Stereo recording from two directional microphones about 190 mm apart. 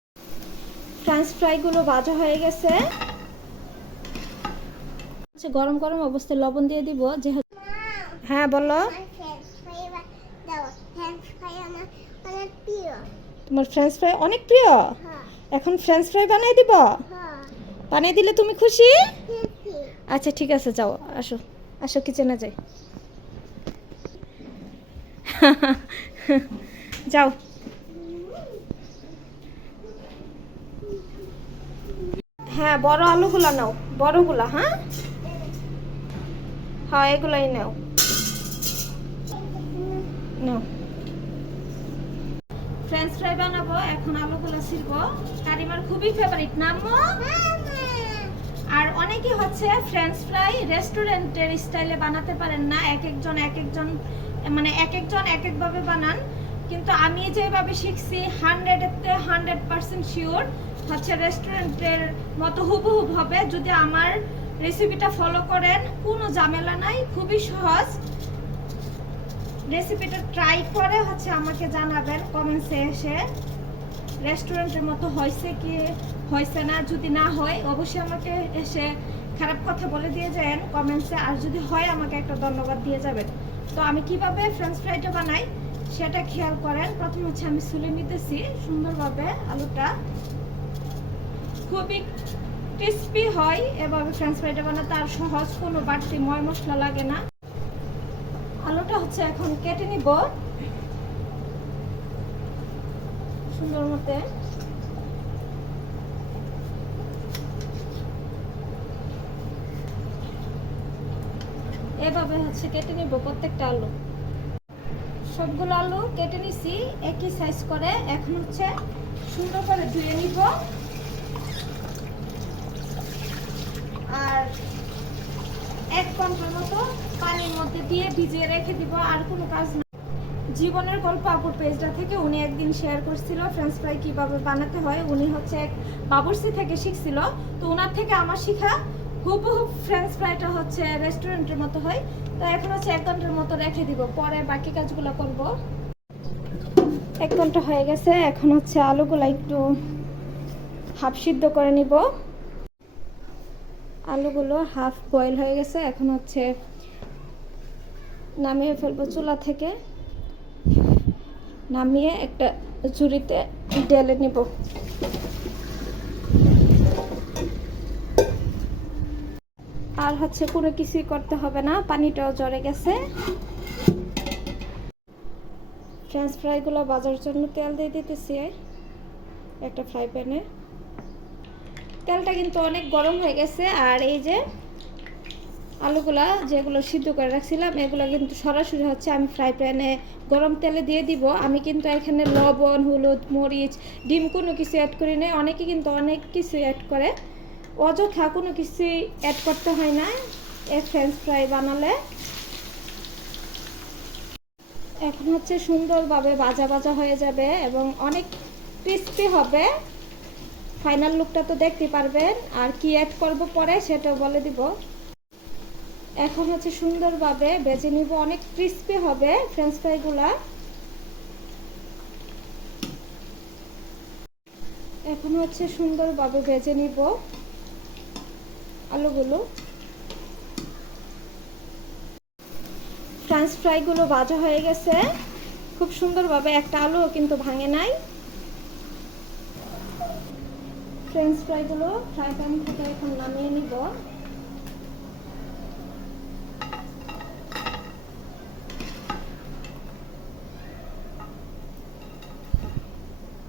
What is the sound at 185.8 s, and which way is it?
A woman's voice, 45° right (ahead or behind).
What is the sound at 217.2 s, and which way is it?
Stir, 45° right (ahead or behind).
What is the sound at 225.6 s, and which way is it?
Stir, 50° right (ahead or behind).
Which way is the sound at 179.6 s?
35° right (ahead or behind).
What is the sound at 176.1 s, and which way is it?
A woman's voice, 35° right (ahead or behind).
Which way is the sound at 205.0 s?
40° right (ahead or behind).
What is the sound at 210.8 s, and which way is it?
Stir, 50° right (ahead or behind).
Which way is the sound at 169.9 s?
10° right (ahead or behind).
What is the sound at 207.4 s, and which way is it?
Stir, 45° right (ahead or behind).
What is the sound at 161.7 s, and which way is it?
A woman's voice, 30° right (ahead or behind).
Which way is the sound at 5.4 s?
25° right (ahead or behind).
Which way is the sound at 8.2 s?
10° left (ahead or behind).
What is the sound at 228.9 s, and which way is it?
Stir, 50° right (ahead or behind).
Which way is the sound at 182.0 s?
40° right (ahead or behind).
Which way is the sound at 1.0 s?
35° right (ahead or behind).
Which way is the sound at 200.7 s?
50° right (ahead or behind).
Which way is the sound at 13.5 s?
35° left (ahead or behind).